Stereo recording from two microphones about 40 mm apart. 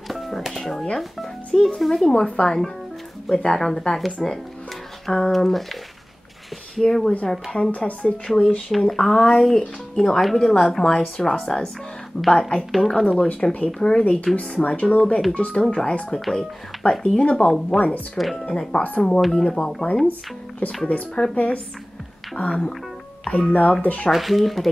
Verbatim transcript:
I'll show you. See, it's already more fun with that on the back, isn't it? Um, here was our pen test situation. I, you know, I really love my Sarasas, but I think on the Leuchtturm paper, they do smudge a little bit. They just don't dry as quickly. But the Uniball one is great, and I bought some more Uniball ones just for this purpose. Um, I love the Sharpie, but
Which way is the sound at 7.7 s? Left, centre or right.
Left.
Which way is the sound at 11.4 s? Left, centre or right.
Centre.